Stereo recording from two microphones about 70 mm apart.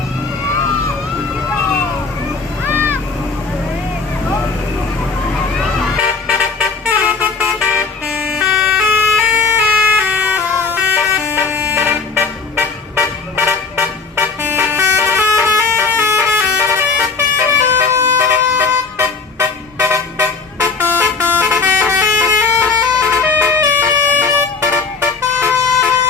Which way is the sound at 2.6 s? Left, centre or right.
Right.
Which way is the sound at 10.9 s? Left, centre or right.
Right.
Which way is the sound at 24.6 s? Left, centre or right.
Right.